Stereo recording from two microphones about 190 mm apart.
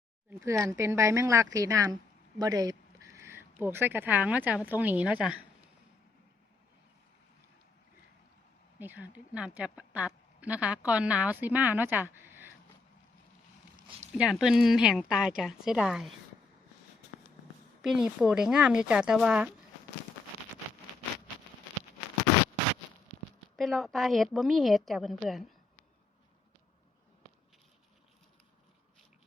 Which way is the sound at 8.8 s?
10° right (ahead or behind).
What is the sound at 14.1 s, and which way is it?
Speech, 5° right (ahead or behind).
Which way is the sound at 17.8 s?
5° right (ahead or behind).